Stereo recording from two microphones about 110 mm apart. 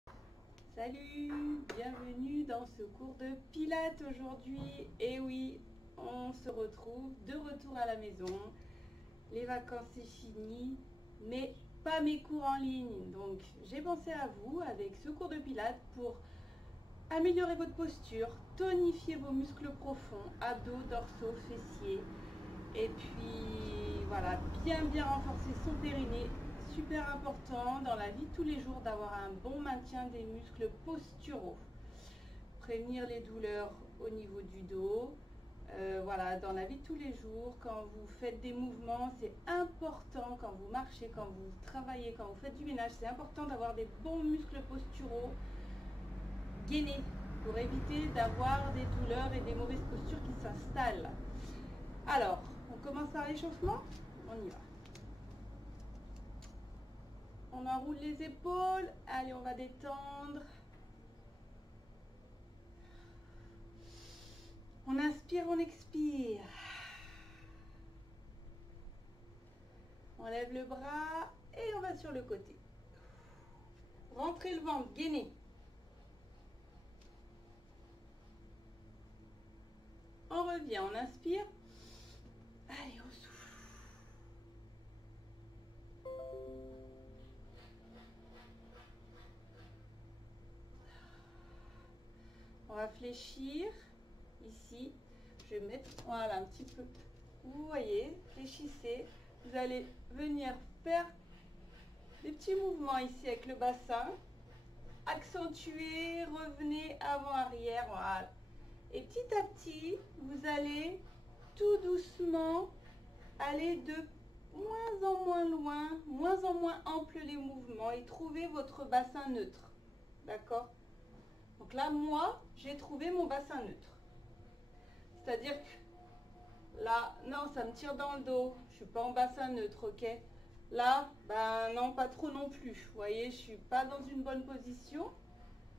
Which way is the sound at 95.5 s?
Centre (ahead or behind).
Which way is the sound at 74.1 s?
Centre (ahead or behind).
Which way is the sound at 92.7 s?
Centre (ahead or behind).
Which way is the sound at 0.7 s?
Centre (ahead or behind).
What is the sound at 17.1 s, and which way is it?
A woman's voice, centre (ahead or behind).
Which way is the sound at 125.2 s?
Centre (ahead or behind).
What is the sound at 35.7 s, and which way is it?
A woman's voice, centre (ahead or behind).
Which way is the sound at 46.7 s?
Centre (ahead or behind).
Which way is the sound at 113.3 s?
Centre (ahead or behind).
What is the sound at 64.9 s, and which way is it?
Speech, centre (ahead or behind).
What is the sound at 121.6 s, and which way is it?
Speech, centre (ahead or behind).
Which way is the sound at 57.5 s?
Centre (ahead or behind).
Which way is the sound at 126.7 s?
Centre (ahead or behind).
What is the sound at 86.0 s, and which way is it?
Music, 55° left (ahead or behind).